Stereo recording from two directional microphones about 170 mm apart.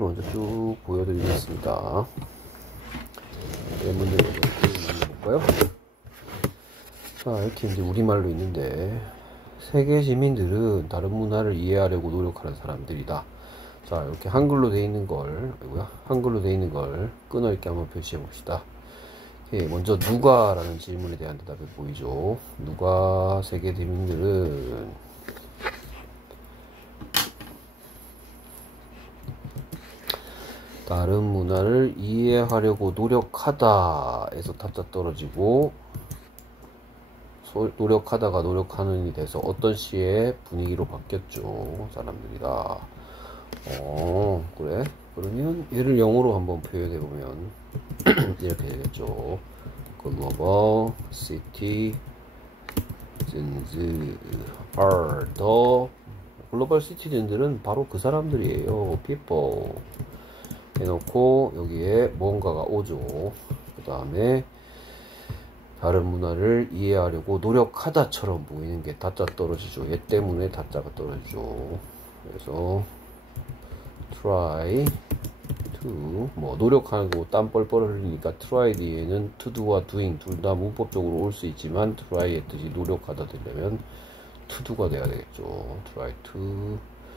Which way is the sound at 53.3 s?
30° right (ahead or behind).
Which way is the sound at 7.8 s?
25° right (ahead or behind).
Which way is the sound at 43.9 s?
30° right (ahead or behind).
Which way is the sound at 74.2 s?
25° right (ahead or behind).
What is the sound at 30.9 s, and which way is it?
Speech, 25° right (ahead or behind).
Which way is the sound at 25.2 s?
Centre (ahead or behind).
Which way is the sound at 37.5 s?
25° right (ahead or behind).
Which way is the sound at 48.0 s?
25° right (ahead or behind).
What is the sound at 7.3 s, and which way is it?
Speech, 50° right (ahead or behind).